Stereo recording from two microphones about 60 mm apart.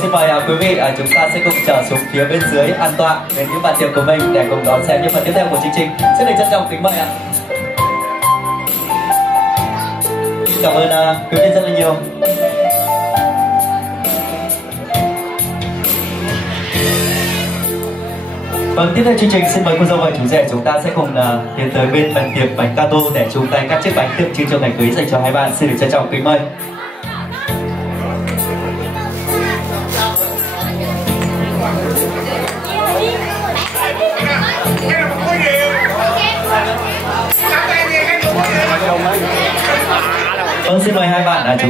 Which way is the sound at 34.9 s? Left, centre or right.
Centre.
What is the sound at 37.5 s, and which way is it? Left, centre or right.
Music, centre.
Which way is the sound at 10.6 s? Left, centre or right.
Centre.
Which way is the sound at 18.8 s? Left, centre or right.
Left.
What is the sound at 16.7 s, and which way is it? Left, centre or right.
Music, left.